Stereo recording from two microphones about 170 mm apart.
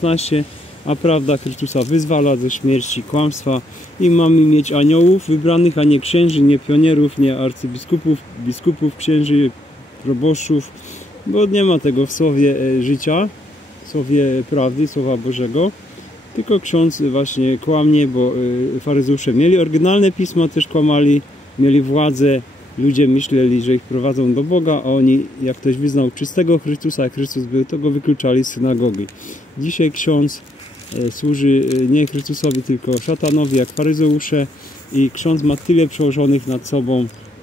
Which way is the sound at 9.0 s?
40° left (ahead or behind).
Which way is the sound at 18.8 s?
45° left (ahead or behind).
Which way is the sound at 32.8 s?
45° left (ahead or behind).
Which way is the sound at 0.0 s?
40° left (ahead or behind).